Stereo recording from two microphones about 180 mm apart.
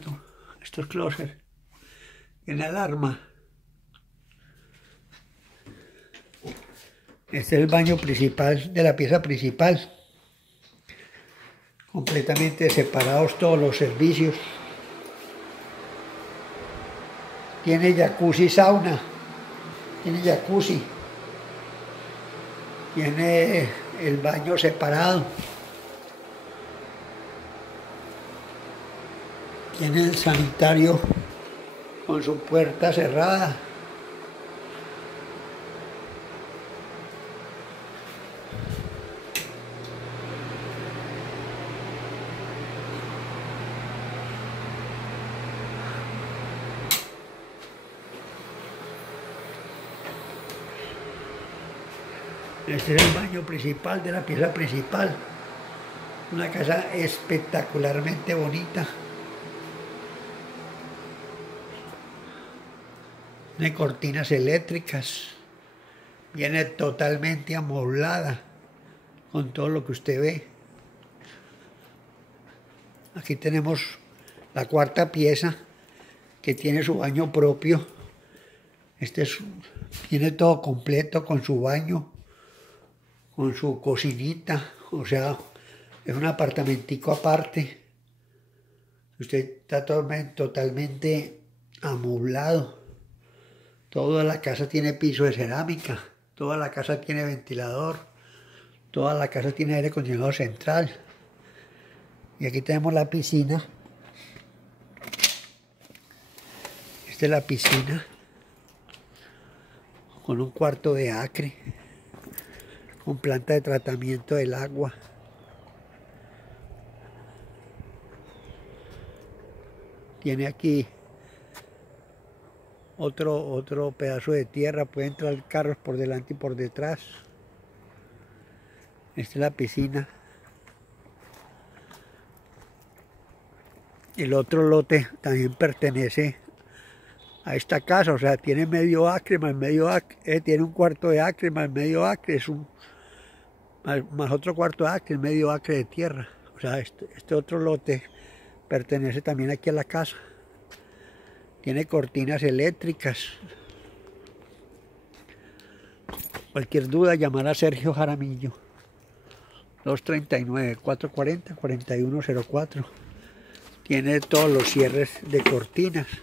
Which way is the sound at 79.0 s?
Centre (ahead or behind).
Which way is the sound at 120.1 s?
Centre (ahead or behind).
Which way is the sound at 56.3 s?
Centre (ahead or behind).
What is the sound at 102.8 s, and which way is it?
Speech, 15° right (ahead or behind).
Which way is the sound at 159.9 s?
Centre (ahead or behind).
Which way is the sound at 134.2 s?
10° left (ahead or behind).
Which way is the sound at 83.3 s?
10° left (ahead or behind).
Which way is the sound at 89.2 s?
Centre (ahead or behind).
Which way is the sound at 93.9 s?
Centre (ahead or behind).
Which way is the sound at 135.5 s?
5° left (ahead or behind).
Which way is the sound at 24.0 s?
Centre (ahead or behind).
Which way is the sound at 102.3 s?
Centre (ahead or behind).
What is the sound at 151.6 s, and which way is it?
Speech, 5° left (ahead or behind).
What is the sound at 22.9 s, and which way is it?
Speech, 5° left (ahead or behind).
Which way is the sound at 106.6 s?
Centre (ahead or behind).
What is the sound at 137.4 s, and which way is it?
Speech, 5° left (ahead or behind).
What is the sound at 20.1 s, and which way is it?
Speech, centre (ahead or behind).